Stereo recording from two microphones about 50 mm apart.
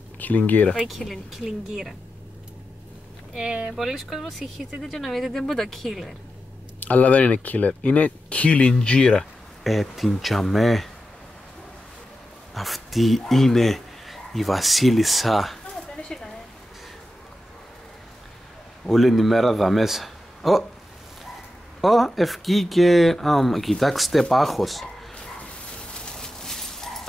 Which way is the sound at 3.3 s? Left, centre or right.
Centre.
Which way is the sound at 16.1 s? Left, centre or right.
Centre.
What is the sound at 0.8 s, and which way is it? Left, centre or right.
Speech, centre.